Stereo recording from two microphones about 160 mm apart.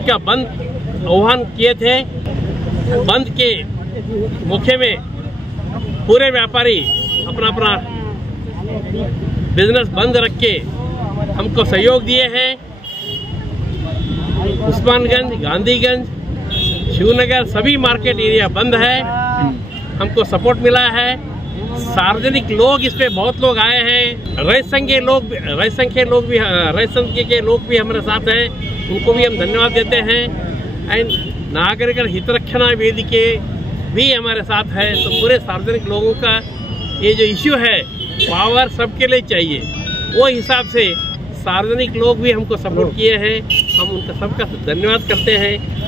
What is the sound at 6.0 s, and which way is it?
Speech, centre (ahead or behind).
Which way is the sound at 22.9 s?
5° right (ahead or behind).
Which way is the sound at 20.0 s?
Centre (ahead or behind).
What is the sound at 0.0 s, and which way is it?
Speech, 5° left (ahead or behind).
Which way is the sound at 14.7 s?
Centre (ahead or behind).